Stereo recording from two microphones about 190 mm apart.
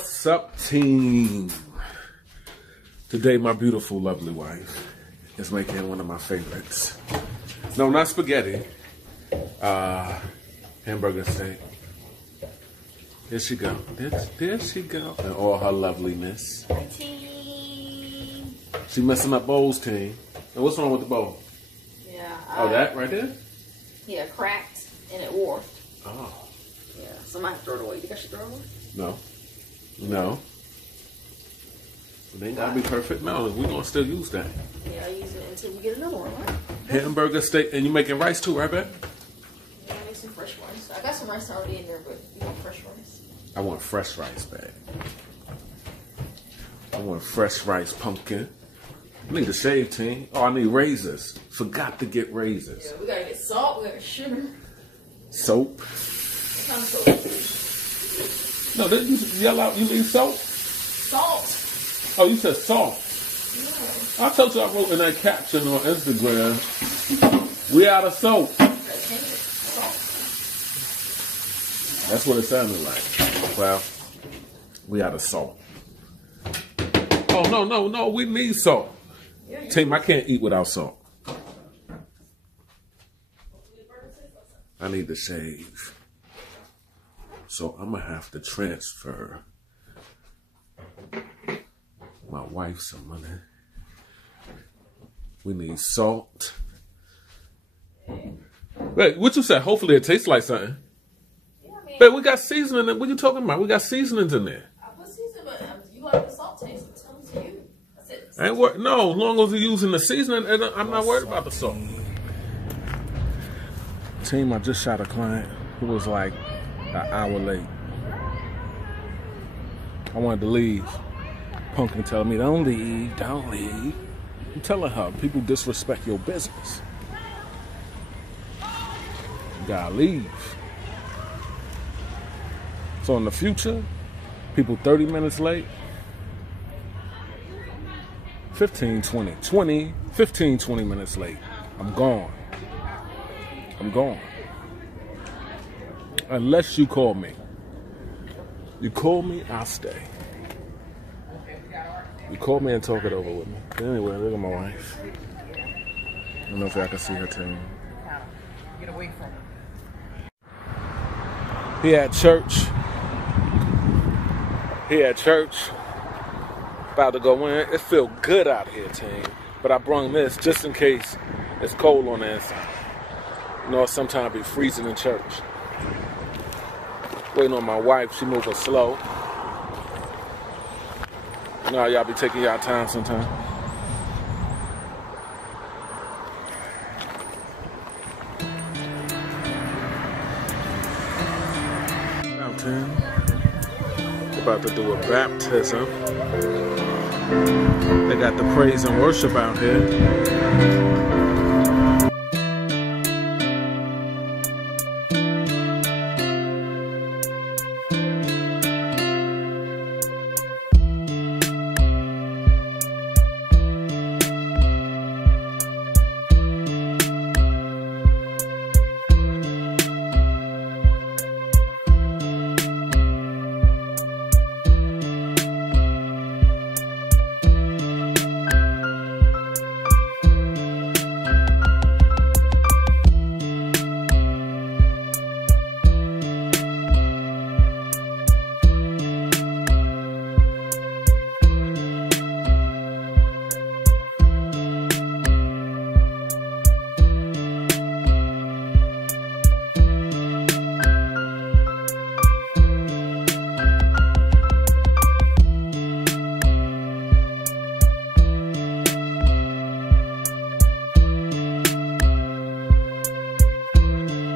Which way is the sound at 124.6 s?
10° right (ahead or behind).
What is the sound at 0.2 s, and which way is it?
Speech, 10° right (ahead or behind).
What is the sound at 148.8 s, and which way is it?
Speech, 15° right (ahead or behind).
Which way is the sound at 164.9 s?
10° right (ahead or behind).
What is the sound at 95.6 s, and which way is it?
Speech, 20° right (ahead or behind).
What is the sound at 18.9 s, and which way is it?
A man's voice, 20° left (ahead or behind).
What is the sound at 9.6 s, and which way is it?
Speech, centre (ahead or behind).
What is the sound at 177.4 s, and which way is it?
Speech, 5° right (ahead or behind).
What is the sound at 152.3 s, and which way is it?
Speech, 20° right (ahead or behind).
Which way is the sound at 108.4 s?
5° right (ahead or behind).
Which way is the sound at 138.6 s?
15° right (ahead or behind).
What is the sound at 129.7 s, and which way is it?
Speech, 5° right (ahead or behind).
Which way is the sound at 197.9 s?
Centre (ahead or behind).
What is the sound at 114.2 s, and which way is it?
Speech, 5° right (ahead or behind).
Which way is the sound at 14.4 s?
10° left (ahead or behind).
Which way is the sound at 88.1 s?
15° right (ahead or behind).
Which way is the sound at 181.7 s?
5° right (ahead or behind).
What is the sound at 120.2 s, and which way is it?
Speech, 5° right (ahead or behind).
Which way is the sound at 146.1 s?
10° right (ahead or behind).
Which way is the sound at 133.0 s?
5° right (ahead or behind).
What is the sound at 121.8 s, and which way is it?
Speech, 5° right (ahead or behind).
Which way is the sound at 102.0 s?
5° right (ahead or behind).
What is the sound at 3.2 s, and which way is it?
Speech, 5° right (ahead or behind).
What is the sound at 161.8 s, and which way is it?
Speech, centre (ahead or behind).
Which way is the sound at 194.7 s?
Centre (ahead or behind).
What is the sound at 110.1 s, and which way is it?
Speech, 10° right (ahead or behind).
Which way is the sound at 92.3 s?
20° right (ahead or behind).